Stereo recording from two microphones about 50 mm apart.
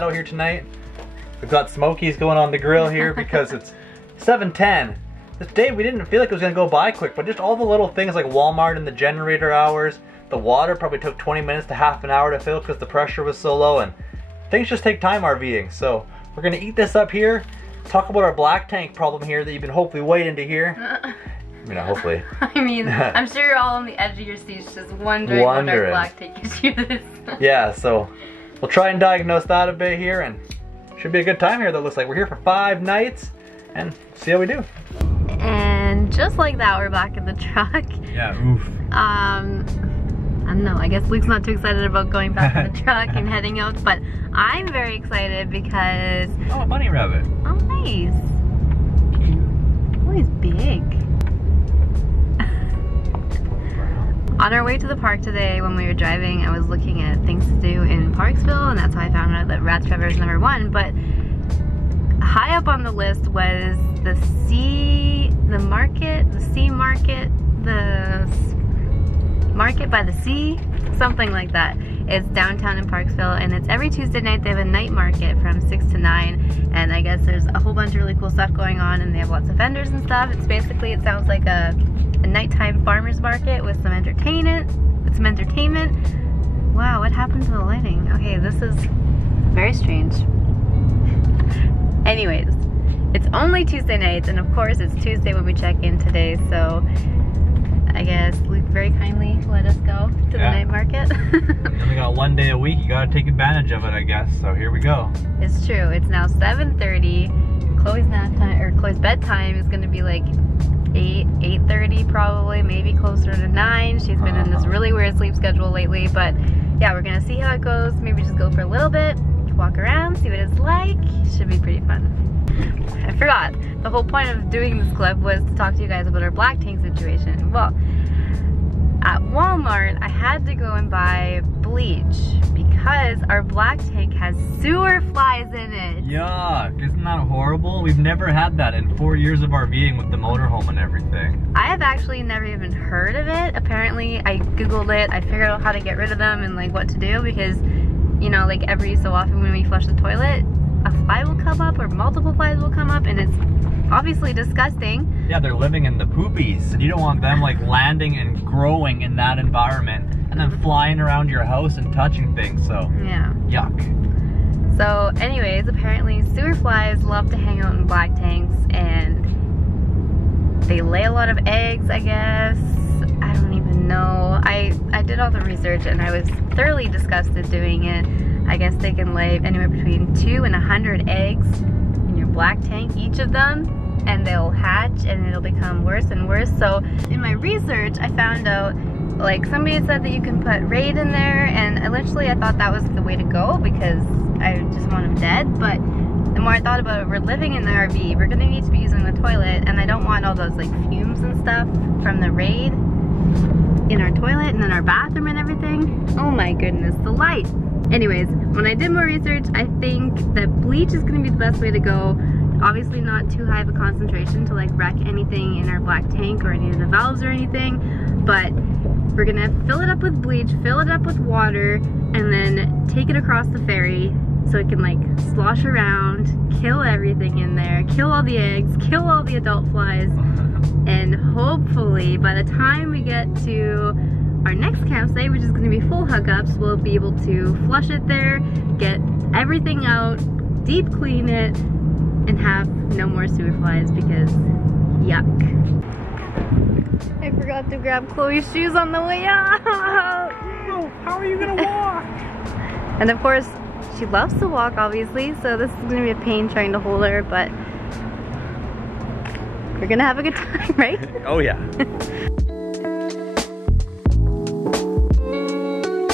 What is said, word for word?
Out here tonight, we've got smokies going on the grill here because it's seven ten. This day we didn't feel like it was gonna go by quick, but just all the little things like Walmart and the generator hours, the water probably took twenty minutes to half an hour to fill because the pressure was so low, and things just take time RVing. So we're gonna eat this up here, talk about our black tank problem here that you've been hopefully waiting to hear. You know, hopefully. I mean, I'm sure you're all on the edge of your seats just wondering, wondering. what our black tank is to this. Yeah, so we'll try and diagnose that a bit here, and should be a good time here. That looks like we're here for five nights, and see how we do. And just like that, we're back in the truck. Yeah, oof. Um, I don't know. I guess Luke's not too excited about going back to the truck and heading out, but I'm very excited because. Oh, a bunny rabbit. Oh, nice. Oh, he's big. On our way to the park today, when we were driving, I was looking at things to do in Parksville, and that's how I found out that Rat Trevor is number one. But high up on the list was the sea, the market, the sea market, the market by the sea, something like that. It's downtown in Parksville, and it's every Tuesday night. They have a night market from six to nine, and I guess there's a whole bunch of really cool stuff going on, and they have lots of vendors and stuff. It's basically, it sounds like a a nighttime farmer's market with some entertainment, with some entertainment. Wow, what happened to the lighting? Okay, this is very strange. Anyways, it's only Tuesday nights, and of course it's Tuesday when we check in today, so I guess Luke very kindly let us go to yeah. the night market. You only got one day a week, you gotta take advantage of it, I guess, so here we go. It's true, it's now seven thirty. Chloe's nap time, or Chloe's bedtime is gonna be like eight, eight thirty probably, maybe closer to nine. She's been uh-huh. in this really weird sleep schedule lately, but yeah, we're gonna see how it goes. Maybe just go for a little bit, walk around, see what it's like. Should be pretty fun. I forgot, the whole point of doing this clip was to talk to you guys about our black tank situation. Well, at Walmart, I had to go and buy bleach because our black tank has sewer flies in it. Yuck, isn't that horrible? We've never had that in four years of RVing with the motorhome and everything. I have actually never even heard of it. Apparently, I googled it, I figured out how to get rid of them and like what to do because, you know, like every so often when we flush the toilet, a fly will come up or multiple flies will come up, and it's obviously disgusting. Yeah, they're living in the poopies, and you don't want them like landing and growing in that environment and then flying around your house and touching things, so yeah, yuck. So anyways, apparently sewer flies love to hang out in black tanks, and they lay a lot of eggs, I guess. I don't even know. I, I did all the research and I was thoroughly disgusted doing it. I guess they can lay anywhere between two and a hundred eggs in your black tank, each of them, and they'll hatch and it'll become worse and worse. So in my research, I found out, like, somebody said that you can put Raid in there, and initially I thought that was the way to go because I just want them dead, but the more I thought about it, we're living in the R V, we're gonna need to be using the toilet, and I don't want all those like fumes and stuff from the Raid in our toilet and in our bathroom and everything. Oh my goodness, the light. Anyways, when I did more research, I think that bleach is gonna be the best way to go. Obviously not too high of a concentration to like wreck anything in our black tank or any of the valves or anything, but we're gonna fill it up with bleach, fill it up with water, and then take it across the ferry so it can like slosh around, kill everything in there, kill all the eggs, kill all the adult flies, and hopefully by the time we get to our next campsite, which is gonna be full hookups, we'll be able to flush it there, get everything out, deep clean it, and have no more sewer flies because yuck. I forgot to grab Chloe's shoes on the way out. Oh, how are you gonna walk? And of course, she loves to walk, obviously, so this is gonna be a pain trying to hold her, but we're gonna have a good time, right? Oh yeah.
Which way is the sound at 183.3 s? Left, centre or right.
Left.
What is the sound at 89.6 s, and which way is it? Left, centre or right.
Vehicle, centre.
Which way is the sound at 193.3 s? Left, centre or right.
Left.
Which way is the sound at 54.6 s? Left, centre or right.
Left.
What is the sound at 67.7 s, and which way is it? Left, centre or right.
Speech, left.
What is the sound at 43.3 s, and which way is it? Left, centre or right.
A woman's voice, left.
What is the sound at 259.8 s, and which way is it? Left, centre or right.
Speech, right.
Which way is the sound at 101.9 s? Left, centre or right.
Right.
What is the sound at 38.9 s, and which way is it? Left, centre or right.
Speech, left.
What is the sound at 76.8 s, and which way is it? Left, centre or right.
Speech, left.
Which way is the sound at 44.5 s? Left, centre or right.
Left.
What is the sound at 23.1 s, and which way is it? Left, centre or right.
A woman's voice, left.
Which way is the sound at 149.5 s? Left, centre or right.
Left.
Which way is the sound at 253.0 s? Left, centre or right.
Right.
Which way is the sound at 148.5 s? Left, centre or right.
Right.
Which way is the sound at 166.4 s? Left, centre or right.
Centre.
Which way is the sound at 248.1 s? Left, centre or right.
Right.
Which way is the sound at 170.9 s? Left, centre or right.
Centre.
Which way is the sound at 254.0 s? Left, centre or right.
Centre.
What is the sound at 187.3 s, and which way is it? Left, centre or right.
Speech, left.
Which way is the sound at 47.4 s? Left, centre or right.
Left.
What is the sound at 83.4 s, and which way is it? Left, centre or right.
Speech, left.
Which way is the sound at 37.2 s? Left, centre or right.
Left.